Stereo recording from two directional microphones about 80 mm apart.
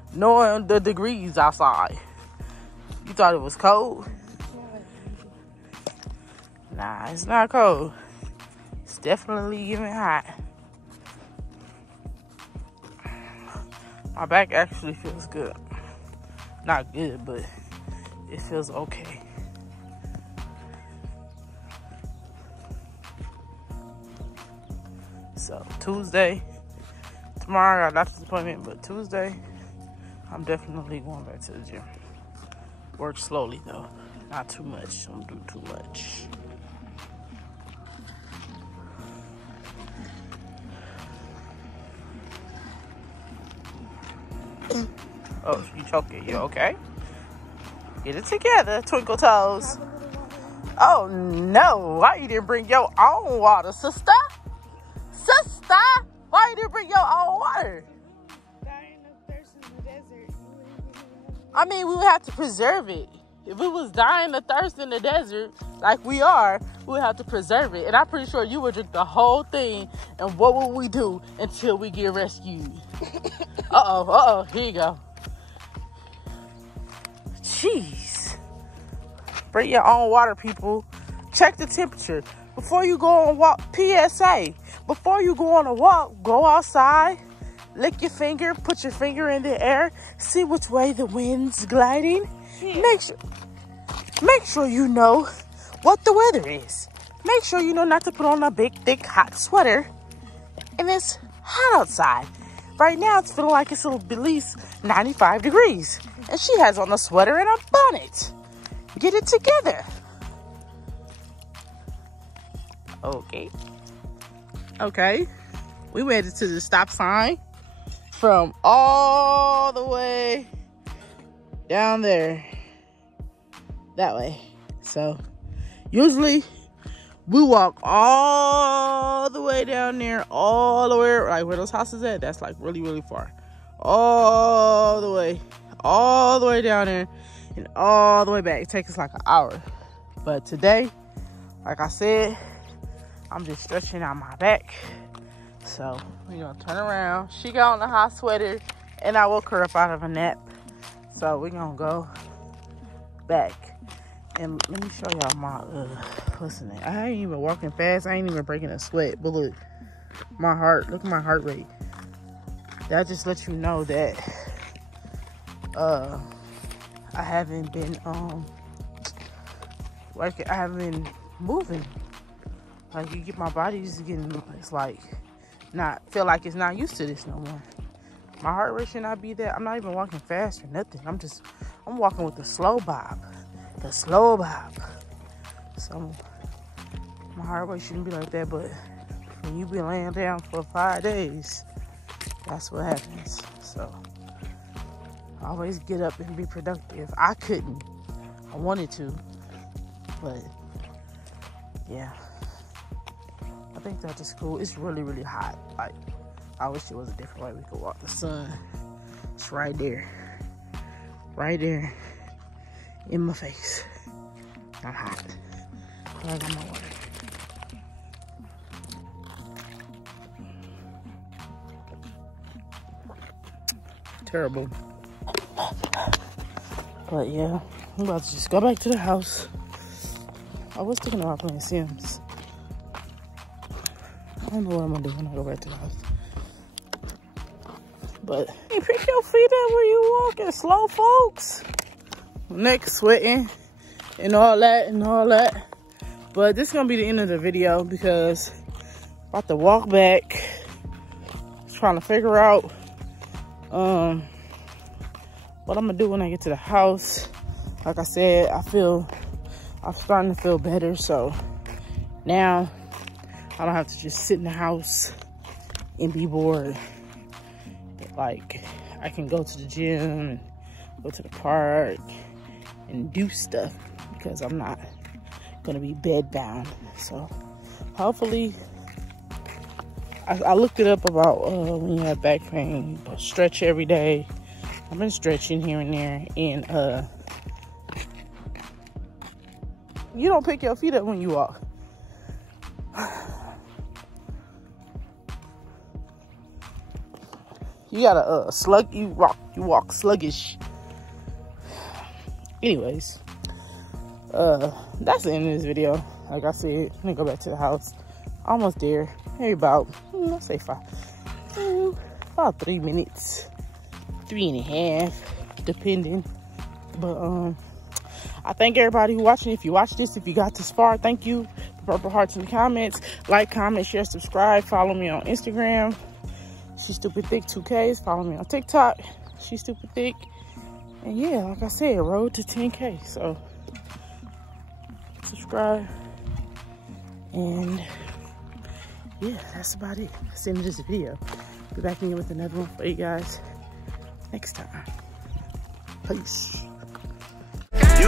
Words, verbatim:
knowing the degrees outside. You thought it was cold? Nah, it's not cold. It's definitely getting hot. My back actually feels good. Not good, but it feels okay. So Tuesday, tomorrow I got a doctor's appointment, but Tuesday I'm definitely going back to the gym. Work slowly though, not too much. Don't do too much. Oh, you choking? You okay? Get it together, Twinkle Toes. Oh no! Why you didn't bring your own water, sister? Sister, why you didn't bring your own water? Dying of thirst in the desert. I mean, we would have to preserve it. If we was dying of thirst in the desert, like we are, we would have to preserve it. And I'm pretty sure you would drink the whole thing. And what would we do until we get rescued? Uh-oh, uh-oh, here you go. Jeez. Bring your own water, people. Check the temperature. Before you go on walk, P S A. Before you go on a walk, go outside, lick your finger, put your finger in the air, see which way the wind's gliding. Yeah. Make sure, make sure you know what the weather is. Make sure you know not to put on a big, thick, hot sweater. And it's hot outside. Right now, it's feeling like it's at least ninety-five degrees. And she has on a sweater and a bonnet. Get it together. Okay. Okay. We made it to the stop sign from all the way down there. That way. So, usually, we walk all the way down there, all the way, like where those houses at, that's like really, really far. All the way, all the way down there, and all the way back. It takes us like an hour. But today, like I said, I'm just stretching out my back. So, we're gonna turn around. She got on the hot sweater, and I woke her up out of a nap. So, we're gonna go back. And let me show y'all my, uh, listen, I ain't even walking fast. I ain't even breaking a sweat. But look, my heart, look at my heart rate. That just lets you know that uh, I haven't been, um, like, I haven't been moving. Like, you get my body just getting, it's like, not, feel like it's not used to this no more. My heart rate should not be that. I'm not even walking fast or nothing. I'm just, I'm walking with the slow bob. The slow bob. So my heart rate shouldn't be like that, but when you be laying down for five days, that's what happens. So always get up and be productive. I couldn't. I wanted to, but yeah. I think that's just cool. It's really, really hot. Like, I wish it was a different way we could walk. The sun, it's right there. Right there in my face. I'm hot. I got my water. Terrible. But yeah, I'm about to just go back to the house. I was thinking about playing Sims. I don't know what I'm gonna do when I go back to the house. But hey, pick your feet up where you walking, slow folks. Neck sweating and all that and all that. But this is gonna be the end of the video because I'm about to walk back, trying to figure out um what I'm gonna do when I get to the house. Like I said, I feel I'm starting to feel better, so now I don't have to just sit in the house and be bored. Like, I can go to the gym and go to the park and do stuff because I'm not gonna be bed bound. So hopefully, I, I looked it up about uh, when you have back pain, you stretch every day. I've been stretching here and there, and uh, you don't pick your feet up when you walk. You gotta uh, slug. You walk. You walk sluggish. Anyways, uh, that's the end of this video. Like I said, I'm gonna go back to the house. Almost there. Maybe about let's say five, about three minutes, three and a half, depending. But um, I thank everybody who watching. If you watch this, if you got this far, thank you. Purple hearts in the comments. Like, comment, share, subscribe. Follow me on Instagram. She's Stupid Thick two Ks. Follow me on TikTok. She's Stupid Thick. And yeah, like I said, road to ten K. So subscribe. And yeah, that's about it. That's the end of this video. Be back in with another one for you guys next time. Peace.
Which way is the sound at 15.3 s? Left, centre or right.
Centre.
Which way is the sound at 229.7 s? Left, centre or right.
Right.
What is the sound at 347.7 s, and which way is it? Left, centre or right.
Music, centre.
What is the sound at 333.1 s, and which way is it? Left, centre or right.
A woman's voice, right.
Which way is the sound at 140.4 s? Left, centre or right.
Left.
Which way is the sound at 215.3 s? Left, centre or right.
Left.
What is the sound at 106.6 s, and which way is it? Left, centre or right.
Speech, left.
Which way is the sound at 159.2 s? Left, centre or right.
Right.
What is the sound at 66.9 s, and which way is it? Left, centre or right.
Speech, left.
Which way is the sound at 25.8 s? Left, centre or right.
Left.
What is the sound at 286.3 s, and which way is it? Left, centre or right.
Speech, right.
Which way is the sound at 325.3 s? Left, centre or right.
Right.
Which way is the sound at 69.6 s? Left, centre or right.
Left.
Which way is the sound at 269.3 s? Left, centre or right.
Right.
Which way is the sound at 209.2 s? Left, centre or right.
Left.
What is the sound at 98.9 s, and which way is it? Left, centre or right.
Speech, left.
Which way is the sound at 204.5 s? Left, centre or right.
Left.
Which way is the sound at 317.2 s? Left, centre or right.
Right.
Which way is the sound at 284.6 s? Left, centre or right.
Centre.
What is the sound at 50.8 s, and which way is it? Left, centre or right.
Speech, left.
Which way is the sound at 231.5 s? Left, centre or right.
Right.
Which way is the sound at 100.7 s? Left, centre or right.
Left.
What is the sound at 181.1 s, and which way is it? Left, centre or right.
Speech, left.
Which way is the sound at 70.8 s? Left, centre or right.
Left.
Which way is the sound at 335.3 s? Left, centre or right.
Right.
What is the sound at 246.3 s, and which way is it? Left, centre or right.
Speech, right.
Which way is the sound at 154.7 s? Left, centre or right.
Centre.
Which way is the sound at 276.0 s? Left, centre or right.
Right.